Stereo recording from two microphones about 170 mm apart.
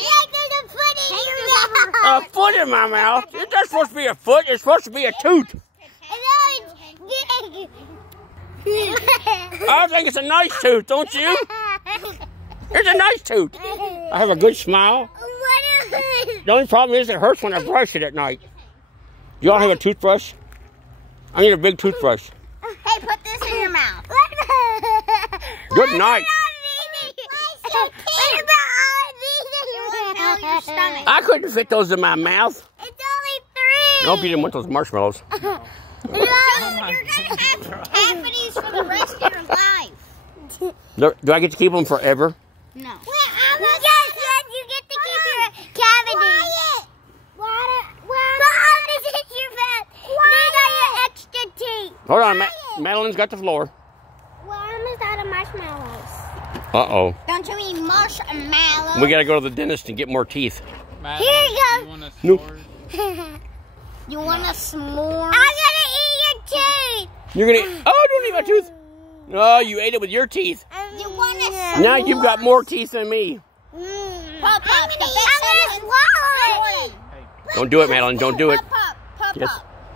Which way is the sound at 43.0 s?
25° right (ahead or behind).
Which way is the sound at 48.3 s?
10° left (ahead or behind).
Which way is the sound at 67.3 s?
40° right (ahead or behind).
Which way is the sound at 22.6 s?
10° right (ahead or behind).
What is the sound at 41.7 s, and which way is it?
Speech, 25° right (ahead or behind).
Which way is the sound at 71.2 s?
25° right (ahead or behind).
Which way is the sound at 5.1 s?
30° right (ahead or behind).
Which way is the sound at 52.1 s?
25° right (ahead or behind).